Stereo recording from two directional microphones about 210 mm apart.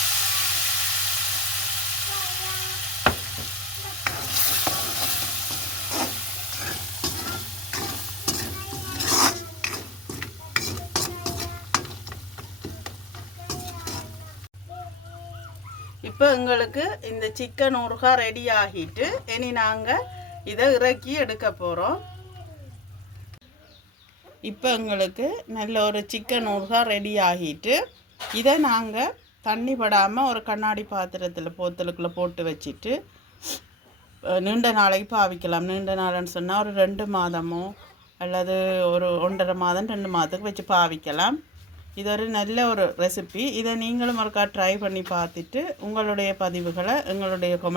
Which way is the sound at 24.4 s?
40° right (ahead or behind).